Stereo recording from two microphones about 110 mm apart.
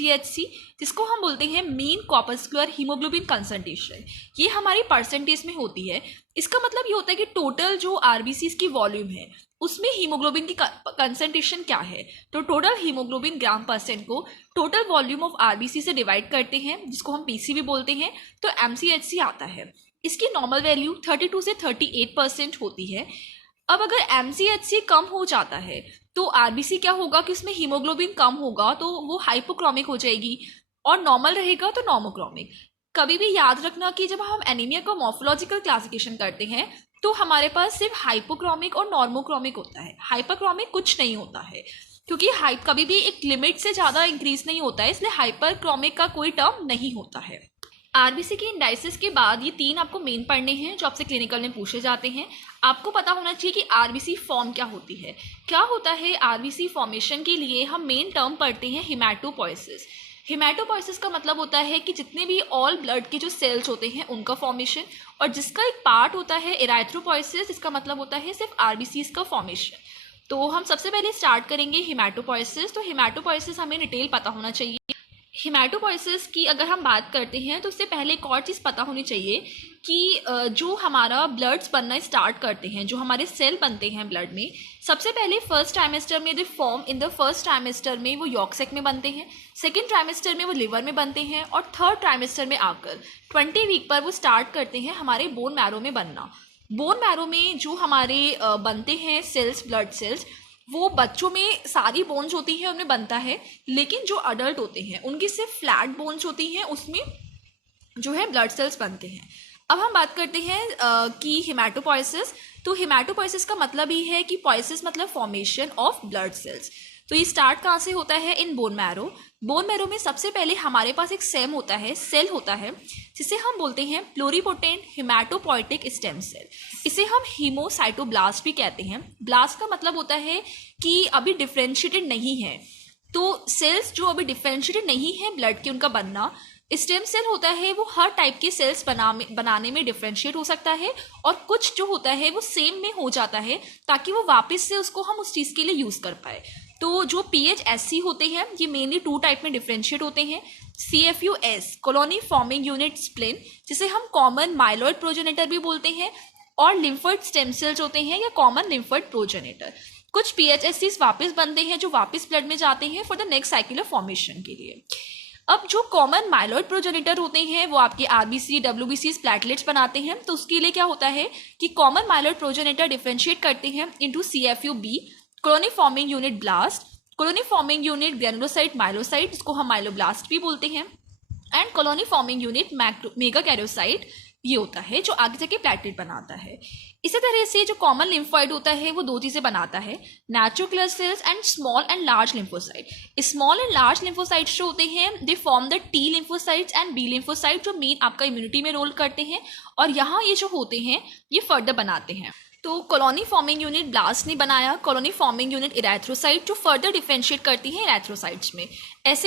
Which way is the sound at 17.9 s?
35° right (ahead or behind).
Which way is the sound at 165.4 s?
20° right (ahead or behind).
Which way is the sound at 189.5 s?
35° right (ahead or behind).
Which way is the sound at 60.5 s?
25° right (ahead or behind).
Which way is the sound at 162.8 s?
30° right (ahead or behind).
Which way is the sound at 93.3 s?
30° right (ahead or behind).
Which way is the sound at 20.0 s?
25° right (ahead or behind).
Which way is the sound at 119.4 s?
25° right (ahead or behind).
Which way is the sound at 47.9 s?
10° right (ahead or behind).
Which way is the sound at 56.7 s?
10° right (ahead or behind).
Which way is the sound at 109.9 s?
25° right (ahead or behind).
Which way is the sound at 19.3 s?
45° right (ahead or behind).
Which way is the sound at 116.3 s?
25° right (ahead or behind).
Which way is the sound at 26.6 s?
25° right (ahead or behind).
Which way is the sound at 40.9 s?
35° right (ahead or behind).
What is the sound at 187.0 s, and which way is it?
A woman's voice, 30° right (ahead or behind).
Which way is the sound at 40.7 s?
25° right (ahead or behind).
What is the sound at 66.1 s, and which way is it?
A woman's voice, 15° right (ahead or behind).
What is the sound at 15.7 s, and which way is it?
A woman's voice, 25° right (ahead or behind).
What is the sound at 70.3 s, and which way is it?
A woman's voice, 15° right (ahead or behind).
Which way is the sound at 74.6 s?
25° right (ahead or behind).